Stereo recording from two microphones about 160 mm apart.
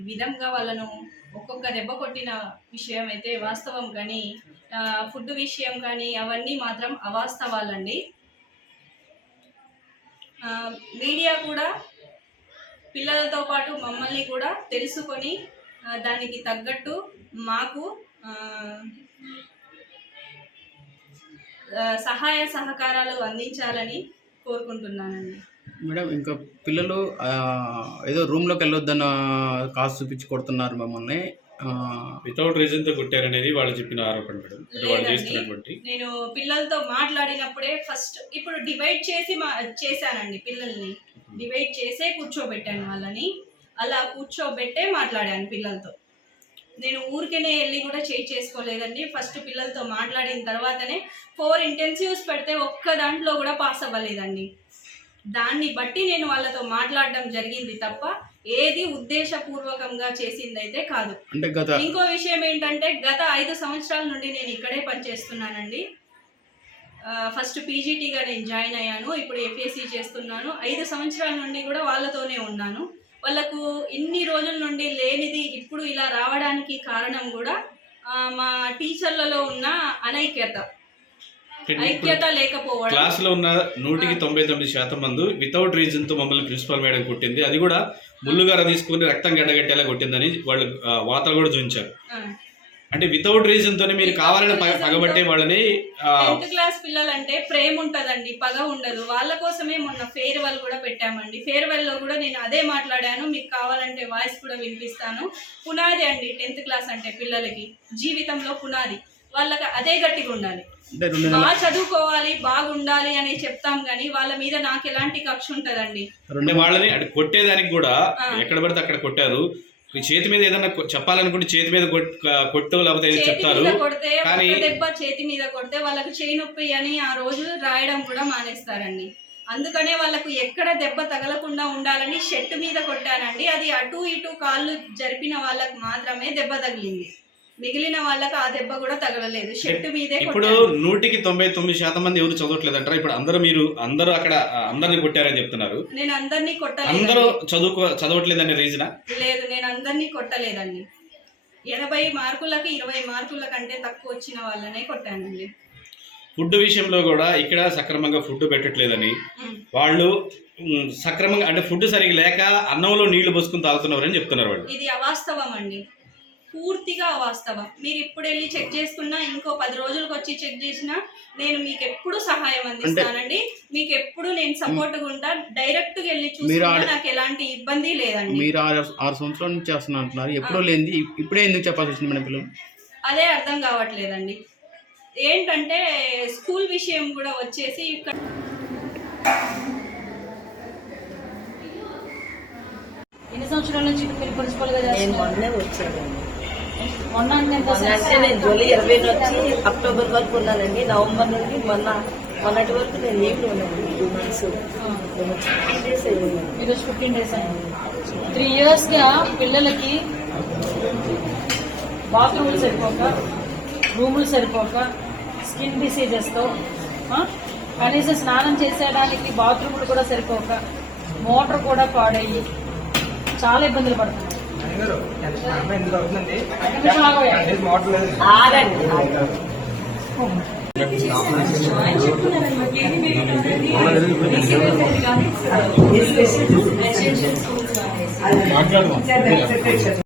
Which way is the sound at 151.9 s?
10° right (ahead or behind).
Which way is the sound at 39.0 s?
10° right (ahead or behind).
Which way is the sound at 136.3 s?
10° right (ahead or behind).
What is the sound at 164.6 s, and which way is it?
A woman's voice, 10° right (ahead or behind).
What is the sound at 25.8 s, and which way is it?
A man's voice, 45° right (ahead or behind).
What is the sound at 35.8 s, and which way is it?
Speech, 10° right (ahead or behind).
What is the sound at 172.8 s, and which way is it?
A woman's voice, 50° right (ahead or behind).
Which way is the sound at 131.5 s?
10° right (ahead or behind).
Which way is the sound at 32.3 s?
30° left (ahead or behind).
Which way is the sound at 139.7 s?
30° left (ahead or behind).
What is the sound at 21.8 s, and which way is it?
A woman's voice, 10° right (ahead or behind).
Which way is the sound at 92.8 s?
30° left (ahead or behind).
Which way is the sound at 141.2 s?
25° left (ahead or behind).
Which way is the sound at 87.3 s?
25° left (ahead or behind).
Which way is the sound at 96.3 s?
10° right (ahead or behind).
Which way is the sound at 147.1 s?
30° left (ahead or behind).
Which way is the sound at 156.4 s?
30° left (ahead or behind).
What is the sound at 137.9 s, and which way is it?
Speech, 10° right (ahead or behind).